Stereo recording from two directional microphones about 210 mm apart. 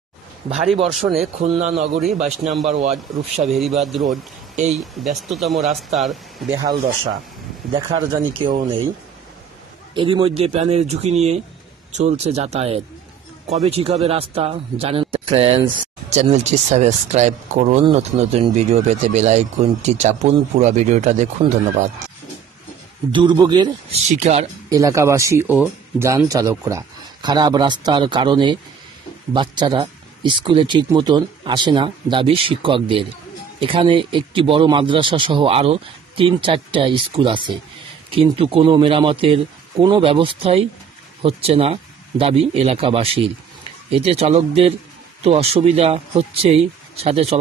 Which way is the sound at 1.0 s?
20° right (ahead or behind).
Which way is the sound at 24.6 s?
15° right (ahead or behind).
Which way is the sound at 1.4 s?
35° right (ahead or behind).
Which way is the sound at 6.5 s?
20° right (ahead or behind).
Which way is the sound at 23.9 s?
30° right (ahead or behind).